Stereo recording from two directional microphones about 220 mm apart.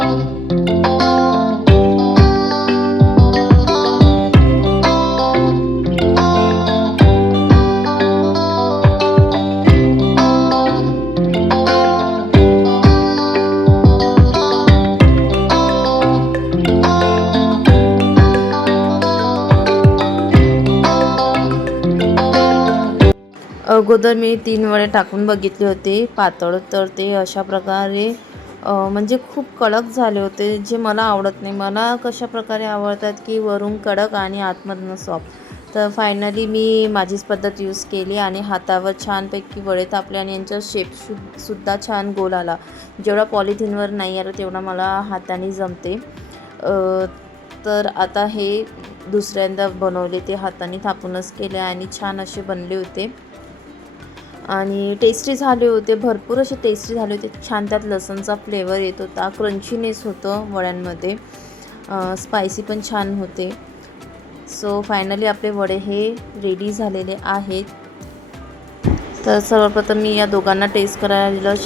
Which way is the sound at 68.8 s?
5° left (ahead or behind).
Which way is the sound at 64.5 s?
10° left (ahead or behind).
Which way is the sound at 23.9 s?
10° left (ahead or behind).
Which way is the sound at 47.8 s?
15° left (ahead or behind).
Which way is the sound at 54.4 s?
10° left (ahead or behind).